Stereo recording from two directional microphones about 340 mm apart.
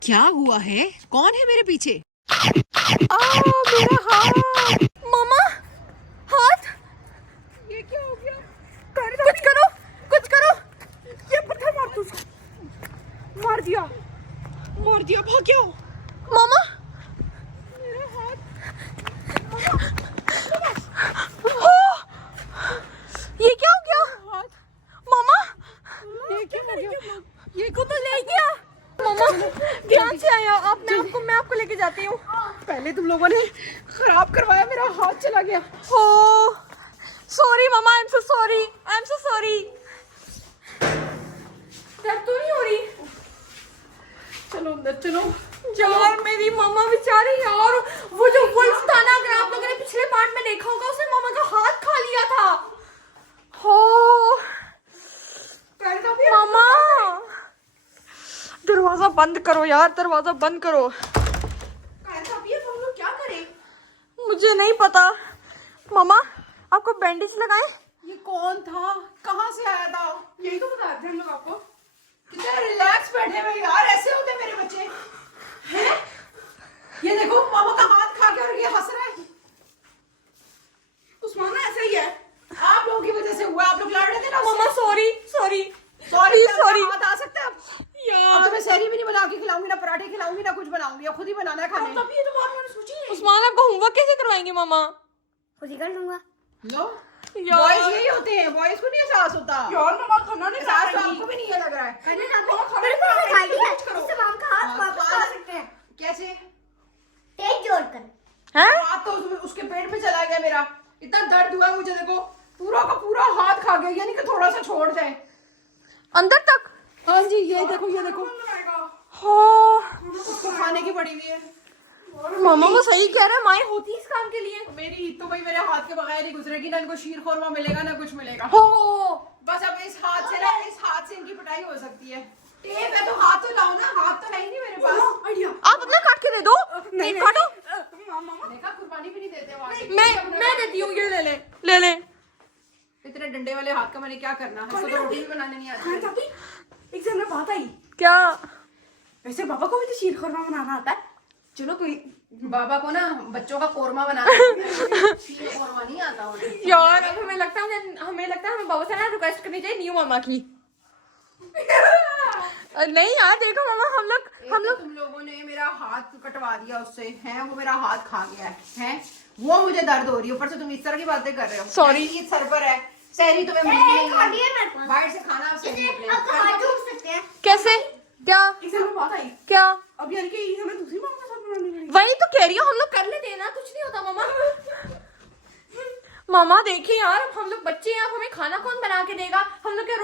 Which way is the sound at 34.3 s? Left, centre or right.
Centre.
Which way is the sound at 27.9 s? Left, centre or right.
Centre.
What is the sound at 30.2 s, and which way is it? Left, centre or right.
A woman's voice, centre.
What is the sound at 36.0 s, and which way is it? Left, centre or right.
Speech, centre.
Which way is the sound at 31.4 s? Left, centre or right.
Centre.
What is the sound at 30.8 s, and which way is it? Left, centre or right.
Speech, centre.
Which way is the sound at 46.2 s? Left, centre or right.
Left.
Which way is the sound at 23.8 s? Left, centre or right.
Centre.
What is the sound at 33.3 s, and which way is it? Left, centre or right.
Speech, centre.